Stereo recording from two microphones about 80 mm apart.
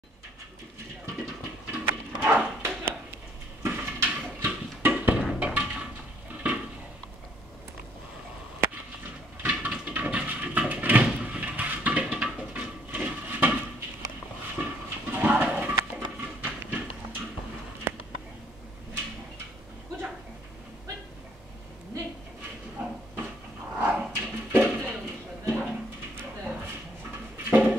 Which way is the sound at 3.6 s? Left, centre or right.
Right.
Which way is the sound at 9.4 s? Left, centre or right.
Centre.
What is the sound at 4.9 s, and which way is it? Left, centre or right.
Music, centre.